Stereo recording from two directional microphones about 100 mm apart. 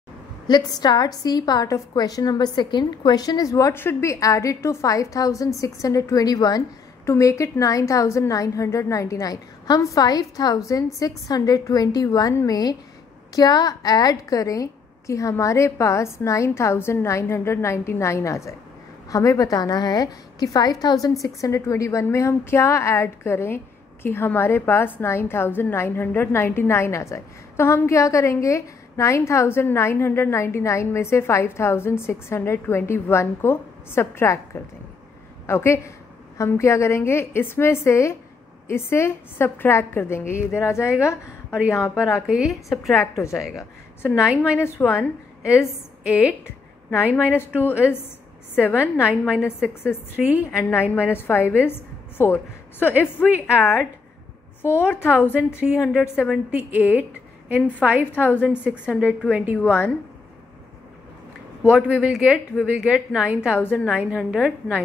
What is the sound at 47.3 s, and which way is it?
A woman's voice, 20° left (ahead or behind).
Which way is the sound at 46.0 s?
10° right (ahead or behind).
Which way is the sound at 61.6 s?
10° right (ahead or behind).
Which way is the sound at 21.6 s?
30° left (ahead or behind).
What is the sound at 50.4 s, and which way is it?
A woman's voice, 20° left (ahead or behind).